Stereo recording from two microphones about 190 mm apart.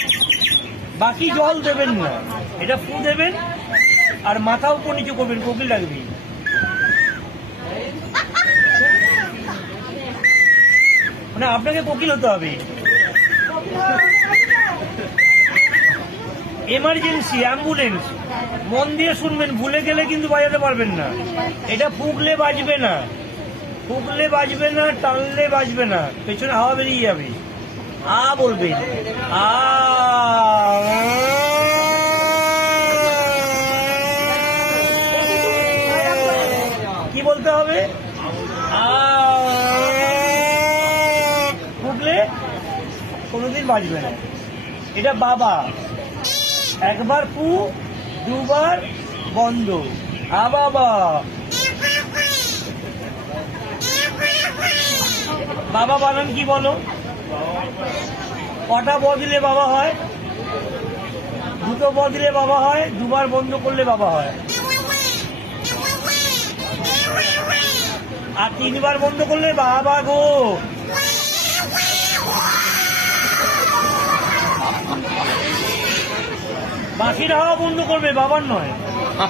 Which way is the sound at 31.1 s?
15° right (ahead or behind).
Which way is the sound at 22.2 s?
10° right (ahead or behind).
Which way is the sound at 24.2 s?
10° right (ahead or behind).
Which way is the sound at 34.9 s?
30° right (ahead or behind).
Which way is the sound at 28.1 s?
15° right (ahead or behind).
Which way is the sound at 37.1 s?
15° right (ahead or behind).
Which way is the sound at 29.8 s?
15° right (ahead or behind).